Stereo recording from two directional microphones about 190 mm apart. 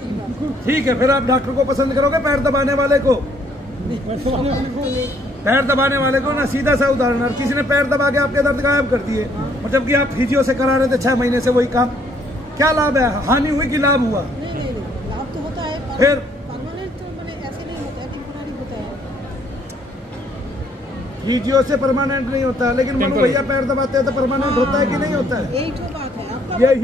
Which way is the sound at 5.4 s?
15° right (ahead or behind).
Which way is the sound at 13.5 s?
15° right (ahead or behind).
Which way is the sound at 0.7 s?
15° right (ahead or behind).